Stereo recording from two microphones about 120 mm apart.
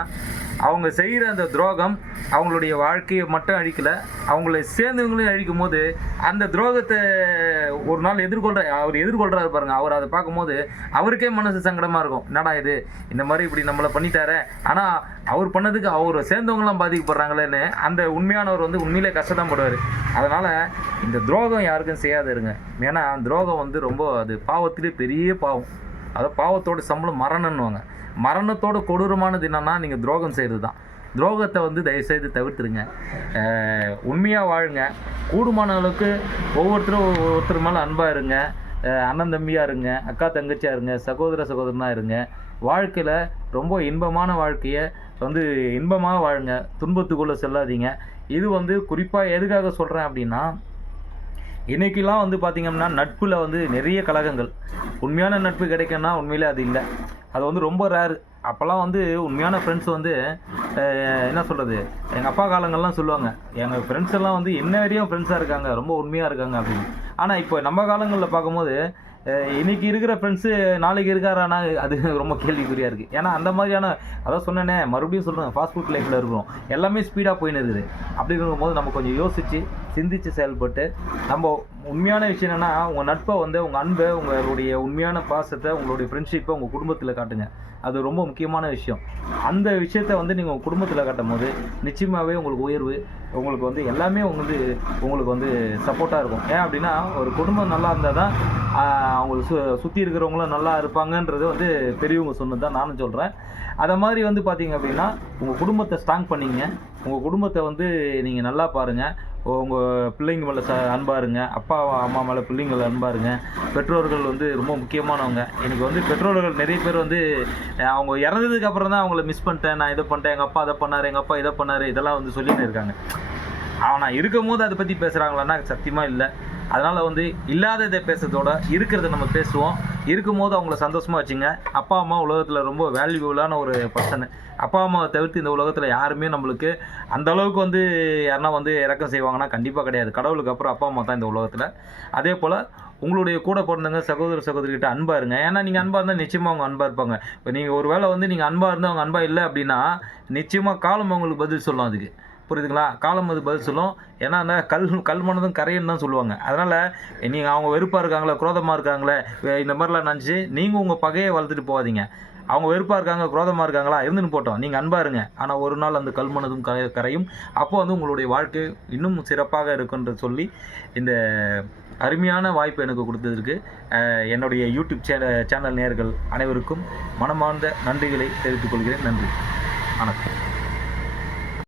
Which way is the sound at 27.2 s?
20° left (ahead or behind).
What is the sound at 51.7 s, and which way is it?
A man's voice, 25° left (ahead or behind).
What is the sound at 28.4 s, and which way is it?
Speech, 30° right (ahead or behind).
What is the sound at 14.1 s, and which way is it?
Speech, 20° left (ahead or behind).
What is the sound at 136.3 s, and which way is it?
A man's voice, 10° left (ahead or behind).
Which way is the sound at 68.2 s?
15° left (ahead or behind).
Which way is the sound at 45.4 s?
15° left (ahead or behind).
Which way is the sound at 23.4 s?
30° right (ahead or behind).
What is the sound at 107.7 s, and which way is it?
Speech, 20° left (ahead or behind).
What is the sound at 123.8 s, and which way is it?
Speech, 15° left (ahead or behind).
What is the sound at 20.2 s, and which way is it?
Speech, 15° left (ahead or behind).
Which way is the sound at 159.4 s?
10° left (ahead or behind).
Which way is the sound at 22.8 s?
20° left (ahead or behind).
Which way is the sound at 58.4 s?
15° left (ahead or behind).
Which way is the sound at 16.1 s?
20° left (ahead or behind).